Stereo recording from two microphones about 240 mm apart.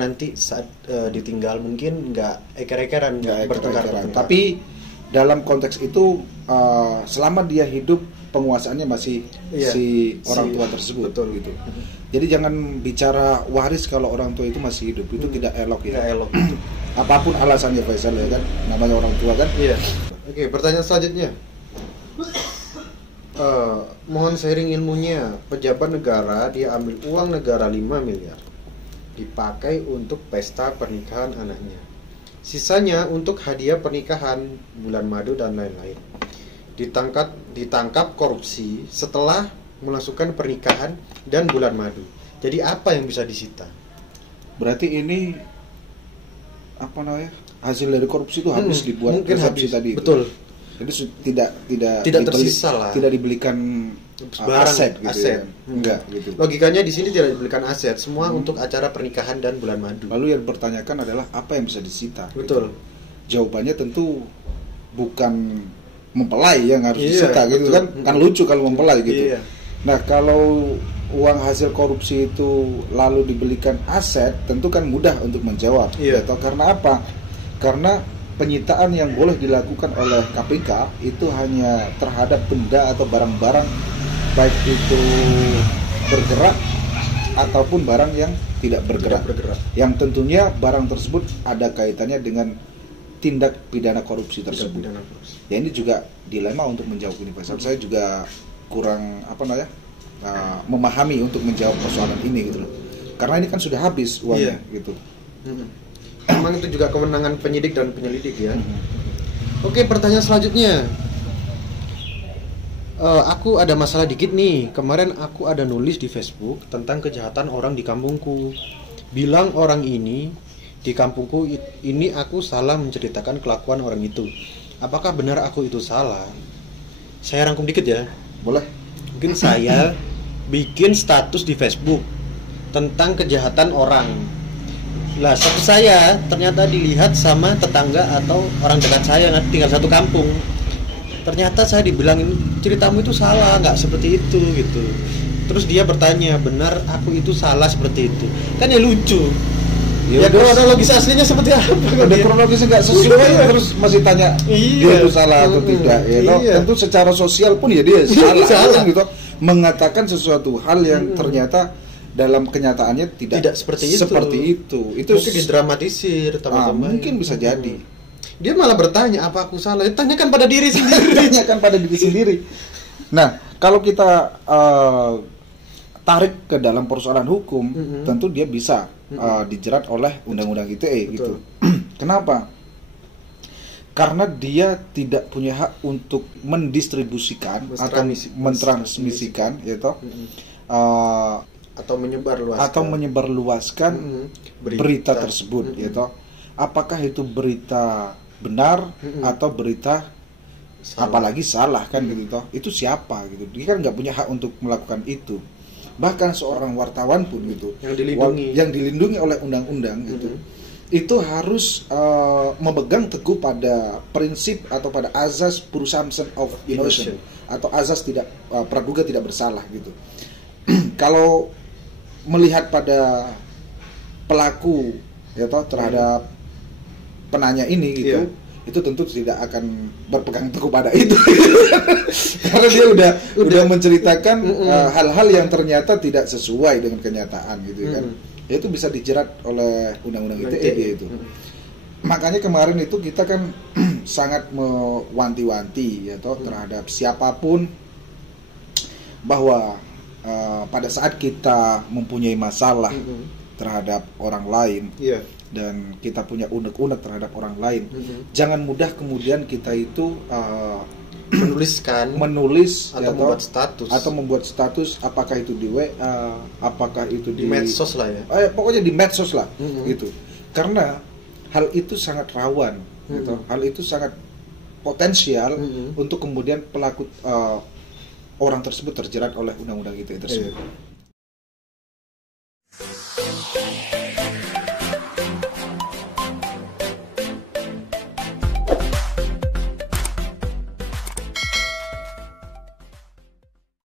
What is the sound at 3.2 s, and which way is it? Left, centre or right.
Speech, right.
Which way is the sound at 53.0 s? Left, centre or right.
Right.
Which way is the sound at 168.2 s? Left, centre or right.
Left.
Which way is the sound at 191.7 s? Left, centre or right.
Left.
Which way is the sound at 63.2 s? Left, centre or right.
Right.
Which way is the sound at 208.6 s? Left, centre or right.
Right.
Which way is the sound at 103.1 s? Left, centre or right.
Right.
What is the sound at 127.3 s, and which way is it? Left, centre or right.
Speech, left.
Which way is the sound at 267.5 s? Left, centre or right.
Left.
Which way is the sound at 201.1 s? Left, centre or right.
Right.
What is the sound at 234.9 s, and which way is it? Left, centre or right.
A man's voice, right.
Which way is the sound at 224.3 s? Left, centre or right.
Right.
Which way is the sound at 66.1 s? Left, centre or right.
Right.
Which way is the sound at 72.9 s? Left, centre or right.
Right.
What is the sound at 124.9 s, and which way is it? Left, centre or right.
Speech, left.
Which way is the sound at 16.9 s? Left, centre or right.
Right.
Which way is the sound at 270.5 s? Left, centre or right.
Right.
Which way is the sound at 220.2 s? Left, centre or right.
Right.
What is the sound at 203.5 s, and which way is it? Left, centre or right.
Speech, right.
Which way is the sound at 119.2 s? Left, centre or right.
Left.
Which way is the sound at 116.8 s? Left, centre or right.
Left.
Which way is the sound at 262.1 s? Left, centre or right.
Right.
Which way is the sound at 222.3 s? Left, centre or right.
Right.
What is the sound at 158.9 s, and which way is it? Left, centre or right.
Speech, right.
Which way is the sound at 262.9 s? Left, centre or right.
Left.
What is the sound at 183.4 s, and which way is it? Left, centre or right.
Speech, right.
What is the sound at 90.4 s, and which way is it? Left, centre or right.
Speech, right.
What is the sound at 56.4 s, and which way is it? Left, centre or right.
Speech, left.